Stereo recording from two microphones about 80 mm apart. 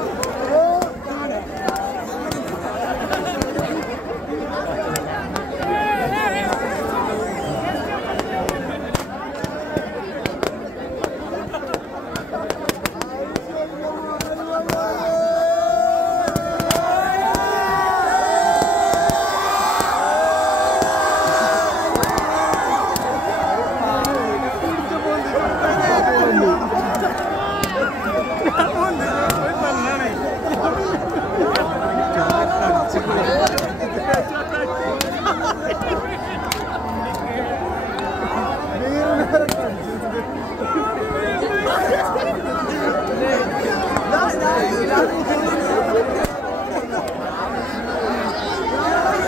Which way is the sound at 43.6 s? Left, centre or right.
Centre.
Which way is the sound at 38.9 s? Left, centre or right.
Centre.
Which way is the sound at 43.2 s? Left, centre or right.
Left.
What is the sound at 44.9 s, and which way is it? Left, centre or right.
Chatter, left.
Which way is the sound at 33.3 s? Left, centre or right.
Centre.